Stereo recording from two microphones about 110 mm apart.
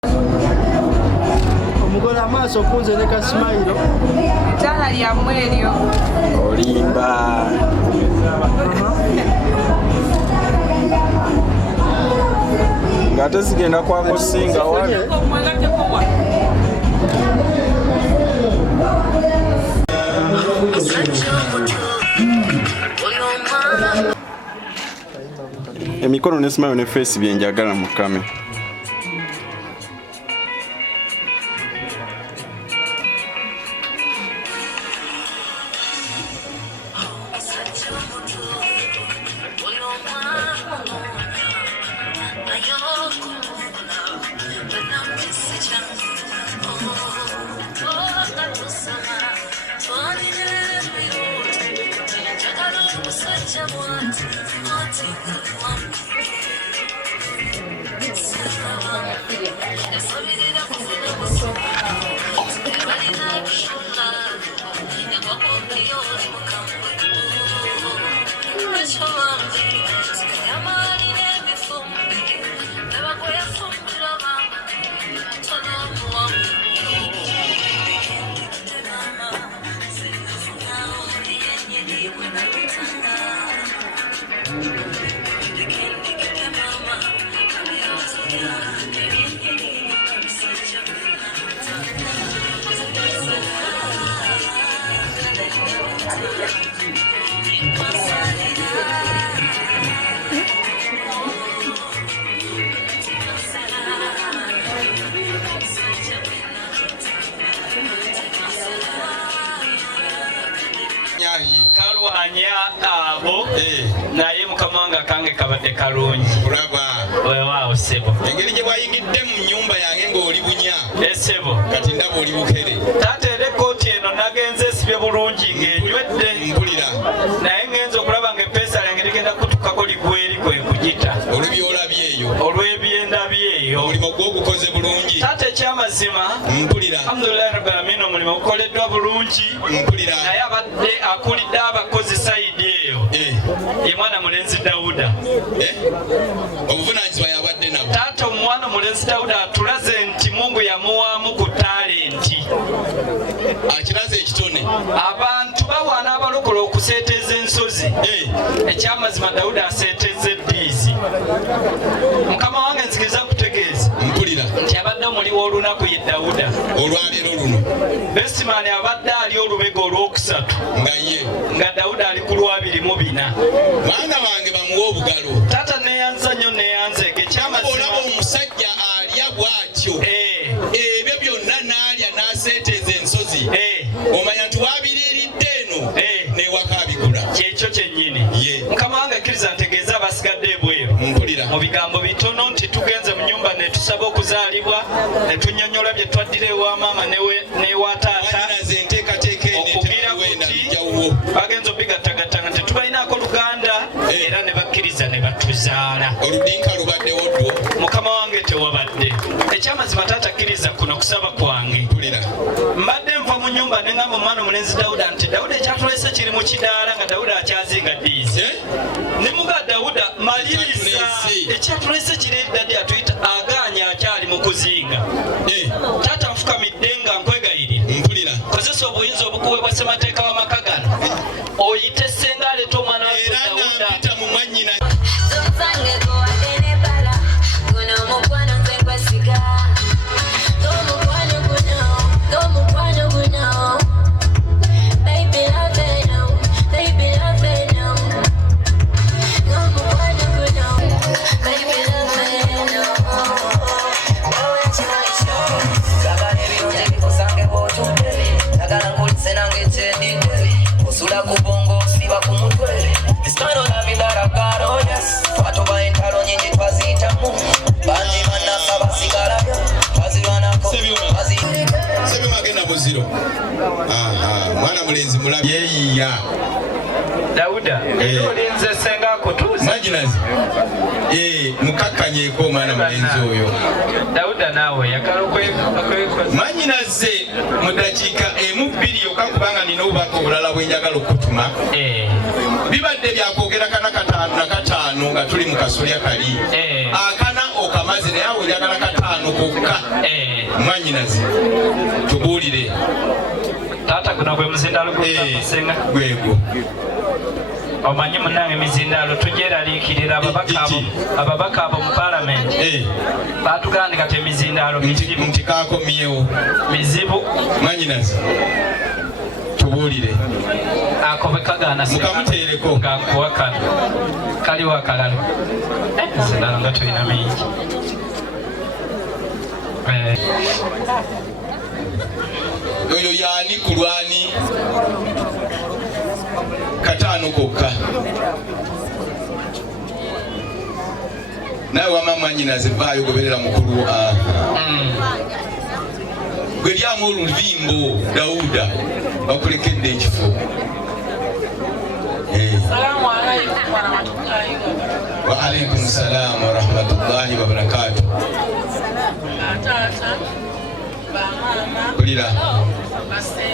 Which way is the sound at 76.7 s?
70° left (ahead or behind).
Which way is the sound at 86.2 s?
25° left (ahead or behind).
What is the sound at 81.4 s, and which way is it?
Music, 25° left (ahead or behind).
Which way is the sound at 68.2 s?
25° left (ahead or behind).